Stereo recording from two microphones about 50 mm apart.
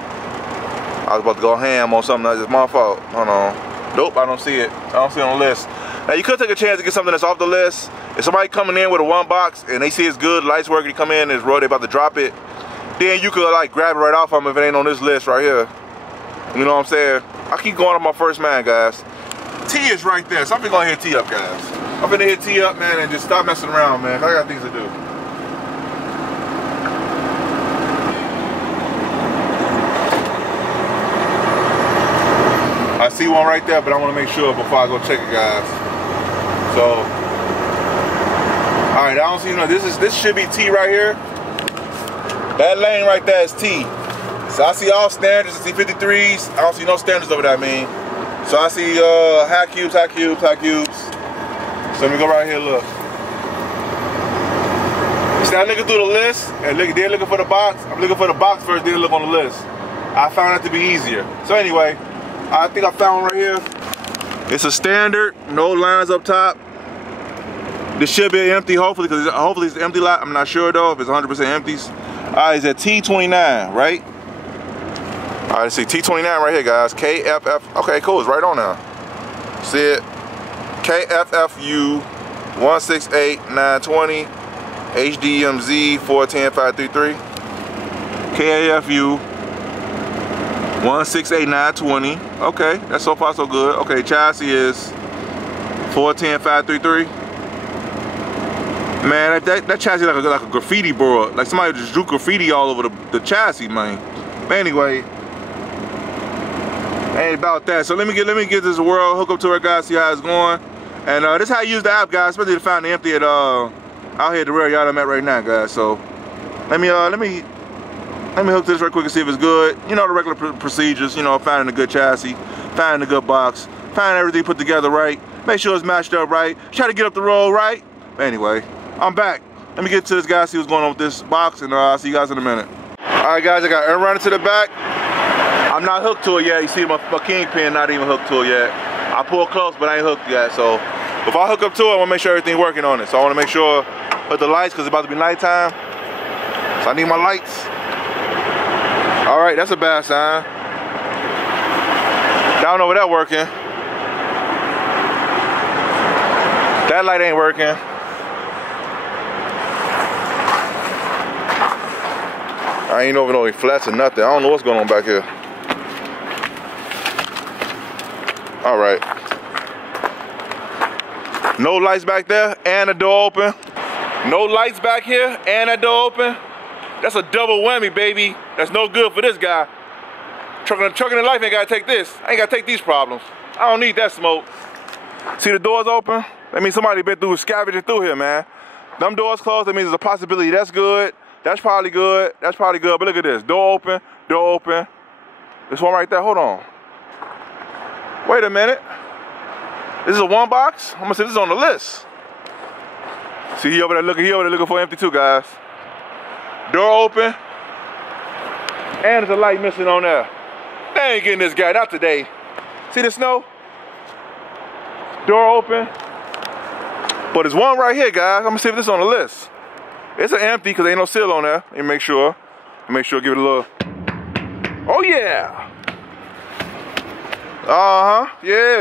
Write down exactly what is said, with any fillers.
I was about to go ham on something. That's just my fault. Hold on. Nope, I don't see it. I don't see it on the list. Now you could take a chance to get something that's off the list. If somebody coming in with a one box and they see it's good, lights working, you come in and it's road, they about to drop it, then you could like grab it right off them if it ain't on this list right here. You know what I'm saying? I keep going on my first man, guys. T is right there, so I'm gonna hit T up, guys. I'm gonna hit T up, man, and just stop messing around, man. I got things to do. I see one right there, but I want to make sure before I go check it, guys. So, all right, I don't see no. This is this should be T right here. That lane right there is T. So I see all standards. I see fifty-threes. I don't see no standards over there, I mean. So I see uh, high cubes, high cubes, high cubes. So let me go right here, look. See, I'm looking through the list, and look, they're looking for the box. I'm looking for the box first, then look on the list. I found it to be easier. So anyway, I think I found one right here. It's a standard, no lines up top. This should be empty, hopefully, because hopefully it's an empty lot. I'm not sure though if it's one hundred percent empties. All right, it's at T twenty-nine, right? All right, see T twenty-nine right here, guys. K F F. Okay, cool. It's right on now. See it? K F F U one six eight nine twenty H D M Z four ten five three three. K A F U one six eight nine twenty. Okay, that's so far so good. Okay, chassis is four ten five three three. Man, that, that, that chassis like a, like a graffiti board. Like somebody just drew graffiti all over the, the chassis, man. But anyway, ain't about that. So let me get let me get this world hook up to it, guys. See how it's going. And uh, this is how you use the app, guys. Especially to find the empty at uh out here at the rear yard I'm at right now, guys. So let me uh let me let me hook to this real quick and see if it's good. You know the regular pr procedures. You know, finding a good chassis, finding a good box, finding everything put together right. Make sure it's matched up right. Try to get up the road right. But anyway, I'm back. Let me get to this guy, see what's going on with this box, and uh, I'll see you guys in a minute. All right, guys, I got it running to the back. I'm not hooked to it yet. You see my, my kingpin not even hooked to it yet. I pulled close, but I ain't hooked yet. So if I hook up to it, I want to make sure everything's working on it. So I want to make sure with the lights, because it's about to be nighttime. So I need my lights. All right, that's a bad sign. I don't know where that's working. That light ain't working. I ain't even know any flats or nothing. I don't know what's going on back here. All right. No lights back there and the door open. No lights back here and that door open. That's a double whammy, baby. That's no good for this guy. Trucking, trucking in life ain't gotta take this. I ain't gotta take these problems. I don't need that smoke. See the doors open? That means somebody been through scavenging through here, man. Them doors closed, that means there's a possibility that's good. That's probably good. That's probably good. But look at this. Door open. Door open. This one right there. Hold on. Wait a minute. This is a one box? I'm gonna say this is on the list. See, he over there looking. He over there looking for empty too, guys. Door open. And there's a light missing on there. They ain't getting this guy. Not today. See the snow? Door open. But there's one right here, guys. I'm gonna see if this is on the list. It's an empty because ain't no seal on there. And make sure, make sure, give it a little. Oh yeah. Uh huh. Yeah.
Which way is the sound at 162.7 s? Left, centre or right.
Left.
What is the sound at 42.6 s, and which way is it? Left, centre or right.
Speech, centre.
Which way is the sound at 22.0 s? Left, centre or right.
Left.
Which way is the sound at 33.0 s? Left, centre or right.
Left.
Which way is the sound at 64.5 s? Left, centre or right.
Centre.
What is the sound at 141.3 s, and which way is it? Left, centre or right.
Speech, centre.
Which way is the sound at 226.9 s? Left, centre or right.
Centre.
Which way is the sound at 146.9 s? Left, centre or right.
Centre.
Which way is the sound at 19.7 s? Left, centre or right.
Centre.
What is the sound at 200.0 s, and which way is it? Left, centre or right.
Speech, left.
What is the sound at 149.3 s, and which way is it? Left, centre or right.
Speech, left.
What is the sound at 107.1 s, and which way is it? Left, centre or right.
Speech, right.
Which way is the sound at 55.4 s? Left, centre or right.
Left.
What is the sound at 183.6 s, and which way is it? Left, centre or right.
Speech, left.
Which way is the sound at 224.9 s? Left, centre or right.
Left.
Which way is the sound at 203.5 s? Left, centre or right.
Left.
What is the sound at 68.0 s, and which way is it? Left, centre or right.
Speech, centre.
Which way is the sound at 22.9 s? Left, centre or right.
Left.